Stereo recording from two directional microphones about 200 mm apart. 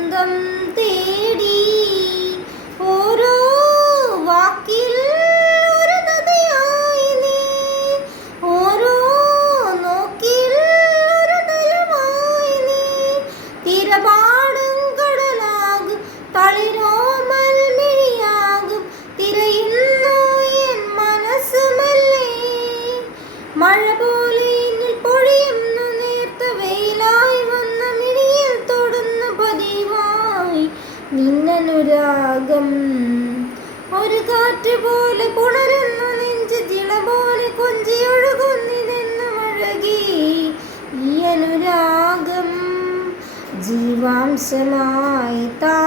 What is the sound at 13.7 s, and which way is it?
Child singing, 15° right (ahead or behind).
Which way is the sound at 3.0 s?
20° right (ahead or behind).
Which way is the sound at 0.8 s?
20° right (ahead or behind).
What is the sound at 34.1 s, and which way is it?
Child singing, 15° right (ahead or behind).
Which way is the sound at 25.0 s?
20° right (ahead or behind).